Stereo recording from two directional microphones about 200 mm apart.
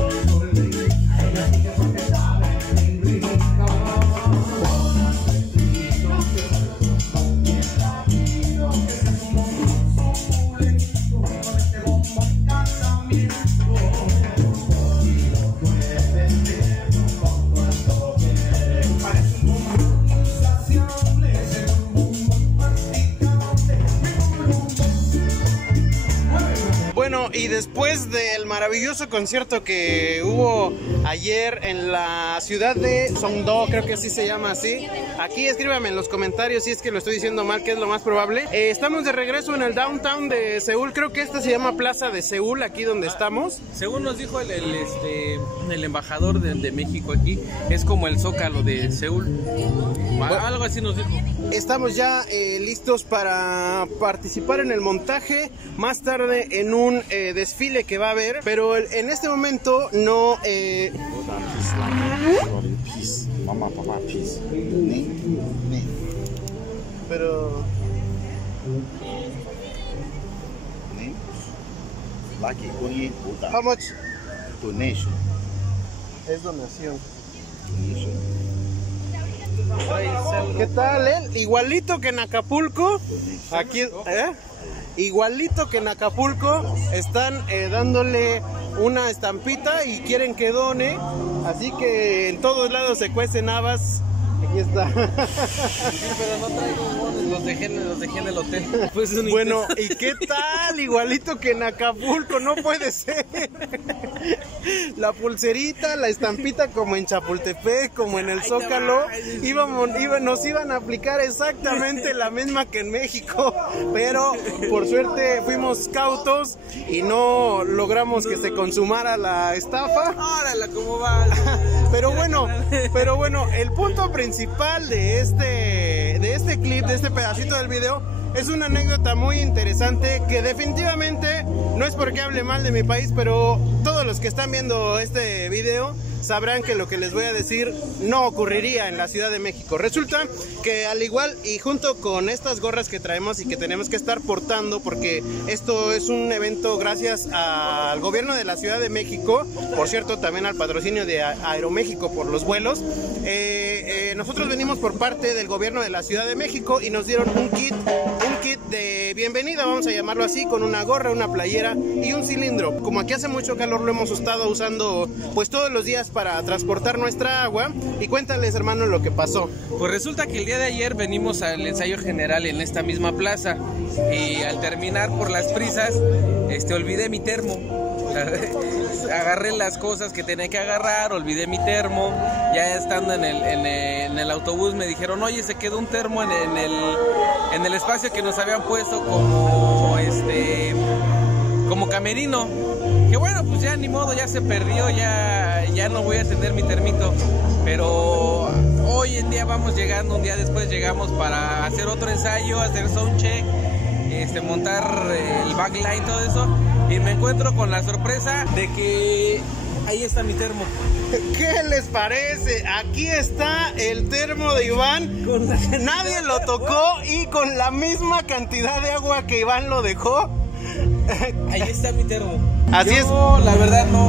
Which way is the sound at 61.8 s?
Centre (ahead or behind).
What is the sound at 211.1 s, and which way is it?
Speech, 20° right (ahead or behind).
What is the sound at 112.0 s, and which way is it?
Speech, 10° right (ahead or behind).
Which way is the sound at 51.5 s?
15° right (ahead or behind).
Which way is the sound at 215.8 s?
Centre (ahead or behind).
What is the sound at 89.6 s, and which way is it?
Speech, 15° right (ahead or behind).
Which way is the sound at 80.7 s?
20° right (ahead or behind).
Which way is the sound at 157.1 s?
10° right (ahead or behind).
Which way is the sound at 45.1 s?
20° left (ahead or behind).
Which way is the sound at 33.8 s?
15° right (ahead or behind).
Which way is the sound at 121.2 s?
15° right (ahead or behind).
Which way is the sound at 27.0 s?
Centre (ahead or behind).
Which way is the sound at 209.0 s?
25° left (ahead or behind).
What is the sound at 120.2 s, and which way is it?
Speech, 20° left (ahead or behind).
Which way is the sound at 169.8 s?
Centre (ahead or behind).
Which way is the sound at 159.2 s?
10° right (ahead or behind).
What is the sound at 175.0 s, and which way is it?
Speech, 10° left (ahead or behind).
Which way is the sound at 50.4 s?
25° left (ahead or behind).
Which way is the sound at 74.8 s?
40° left (ahead or behind).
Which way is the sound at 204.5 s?
10° left (ahead or behind).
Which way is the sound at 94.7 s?
5° right (ahead or behind).